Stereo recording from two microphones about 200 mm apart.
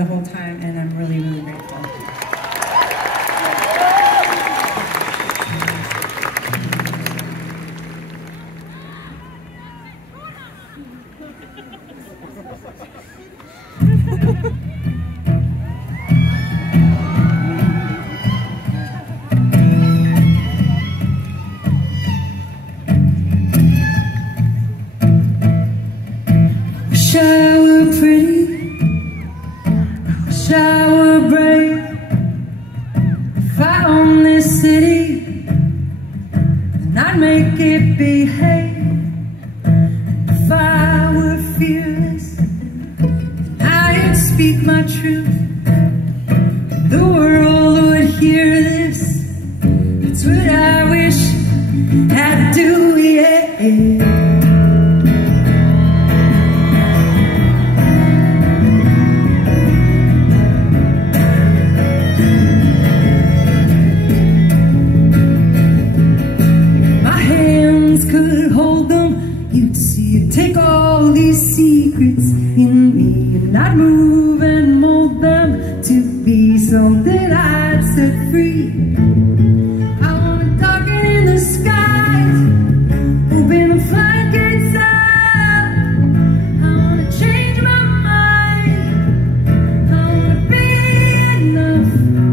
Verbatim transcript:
the whole time, and I'm really, really grateful. Wish I were pretty, wish I were brave. If I owned this city, then I'd make it behave. And if I were fearless, then I'd speak my truth. And the world would hear this. That's what I wish I'd do, yeah. Could hold them, you'd see it. Take all these secrets in me, and I'd move and mold them to be something I'd set free. I wanna darken the skies, open the floodgates up. I wanna change my mind, I wanna be enough.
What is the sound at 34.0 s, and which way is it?
Music, 60° left (ahead or behind).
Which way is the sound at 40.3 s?
60° left (ahead or behind).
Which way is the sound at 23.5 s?
50° left (ahead or behind).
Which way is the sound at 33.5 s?
60° left (ahead or behind).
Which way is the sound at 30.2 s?
60° left (ahead or behind).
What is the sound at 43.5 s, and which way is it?
Music, 60° left (ahead or behind).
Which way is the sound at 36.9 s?
60° left (ahead or behind).